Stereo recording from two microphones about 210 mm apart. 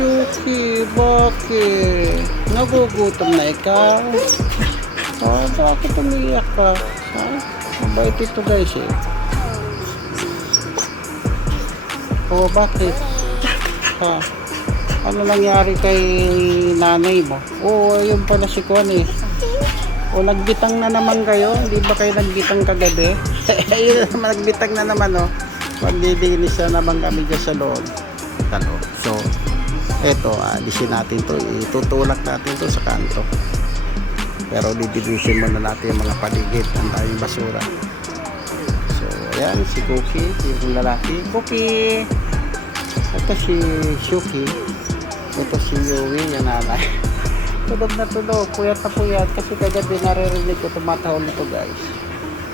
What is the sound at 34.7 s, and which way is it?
Speech, centre (ahead or behind).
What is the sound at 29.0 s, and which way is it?
Music, centre (ahead or behind).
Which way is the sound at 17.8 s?
30° right (ahead or behind).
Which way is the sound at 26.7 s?
30° right (ahead or behind).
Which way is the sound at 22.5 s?
25° right (ahead or behind).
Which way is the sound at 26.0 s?
15° right (ahead or behind).